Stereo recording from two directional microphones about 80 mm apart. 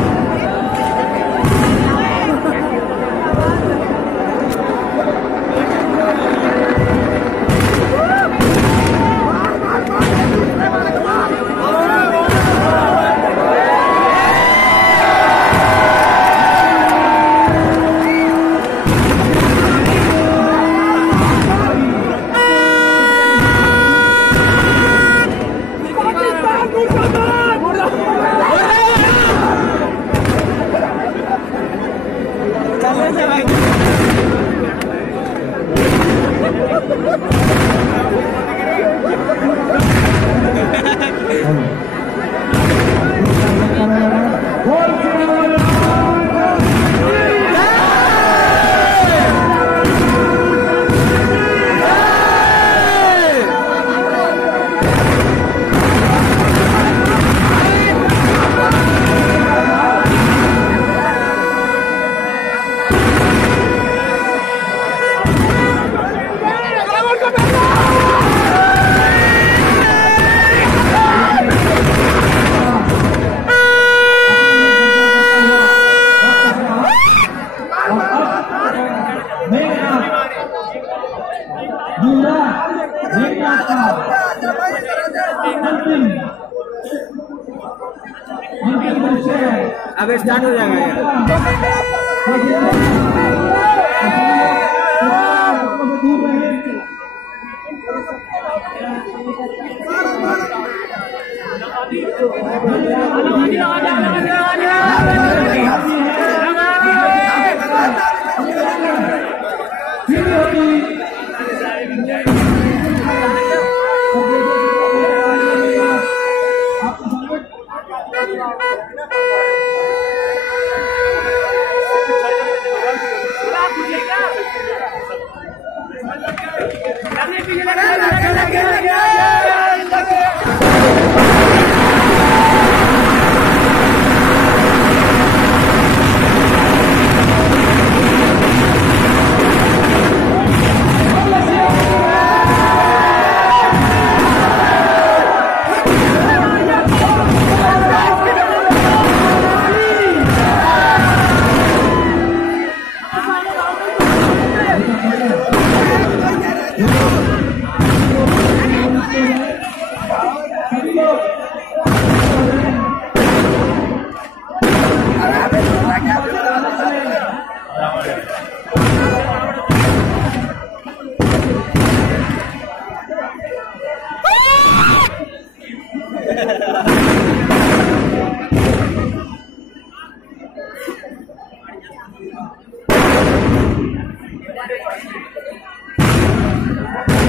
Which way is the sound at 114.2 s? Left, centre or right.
Right.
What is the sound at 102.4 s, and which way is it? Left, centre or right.
Chatter, right.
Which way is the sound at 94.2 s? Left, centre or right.
Right.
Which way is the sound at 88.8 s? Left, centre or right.
Right.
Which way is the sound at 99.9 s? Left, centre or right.
Right.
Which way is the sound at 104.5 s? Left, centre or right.
Centre.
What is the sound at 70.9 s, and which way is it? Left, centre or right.
Music, centre.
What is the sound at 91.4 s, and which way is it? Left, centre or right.
Music, right.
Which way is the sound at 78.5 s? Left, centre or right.
Centre.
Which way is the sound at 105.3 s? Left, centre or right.
Right.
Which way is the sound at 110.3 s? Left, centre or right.
Centre.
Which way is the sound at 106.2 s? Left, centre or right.
Centre.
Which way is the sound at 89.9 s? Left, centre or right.
Left.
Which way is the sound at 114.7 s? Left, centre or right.
Right.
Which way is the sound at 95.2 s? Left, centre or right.
Centre.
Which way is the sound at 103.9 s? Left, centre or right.
Right.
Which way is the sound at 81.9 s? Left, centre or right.
Centre.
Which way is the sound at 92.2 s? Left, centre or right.
Right.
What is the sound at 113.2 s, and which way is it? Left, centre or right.
Music, centre.